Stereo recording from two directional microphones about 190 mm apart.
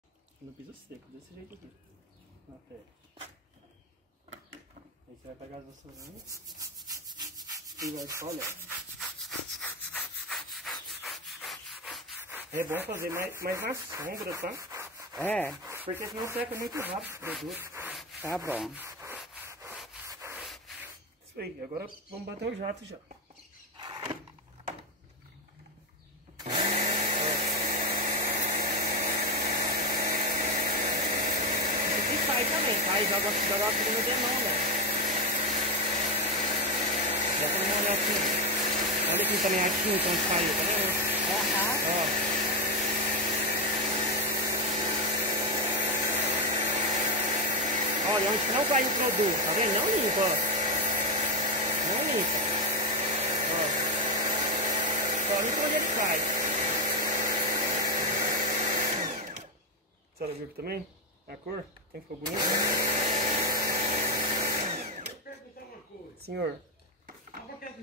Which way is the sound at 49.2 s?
30° right (ahead or behind).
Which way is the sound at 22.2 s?
60° right (ahead or behind).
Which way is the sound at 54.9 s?
40° right (ahead or behind).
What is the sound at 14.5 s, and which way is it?
Rub, 15° right (ahead or behind).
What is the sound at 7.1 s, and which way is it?
Rub, 20° right (ahead or behind).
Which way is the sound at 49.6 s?
30° right (ahead or behind).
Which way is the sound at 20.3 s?
Centre (ahead or behind).